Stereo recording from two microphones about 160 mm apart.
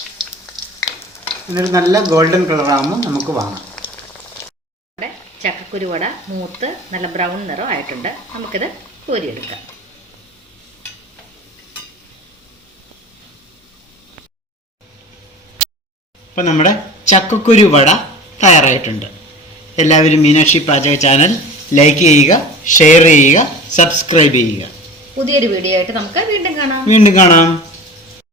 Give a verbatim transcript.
എന്നിട്ട് നല്ല ഗോൾഡൻ കളറാകുമ്പോൾ നമുക്ക് വാങ്ങാം. ഇവിടെ ചക്കക്കുരുവട മൂത്ത് നല്ല ബ്രൗൺ നിറം ആയിട്ടുണ്ട്. നമുക്കിത് കോരിയെടുക്കാം. അപ്പോൾ നമ്മുടെ ചക്കക്കുരുവട തയ്യാറായിട്ടുണ്ട്. എല്ലാവരും മീനാക്ഷി പാചക ചാനൽ ലൈക്ക് ചെയ്യുക, ഷെയർ ചെയ്യുക, സബ്സ്ക്രൈബ് ചെയ്യുക. പുതിയൊരു വീഡിയോ ആയിട്ട് നമുക്ക് വീണ്ടും കാണാം വീണ്ടും കാണാം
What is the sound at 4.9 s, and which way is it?
Sizzle, 45° right (ahead or behind).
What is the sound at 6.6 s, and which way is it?
Speech, 45° right (ahead or behind).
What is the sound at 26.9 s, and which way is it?
Speech, 45° left (ahead or behind).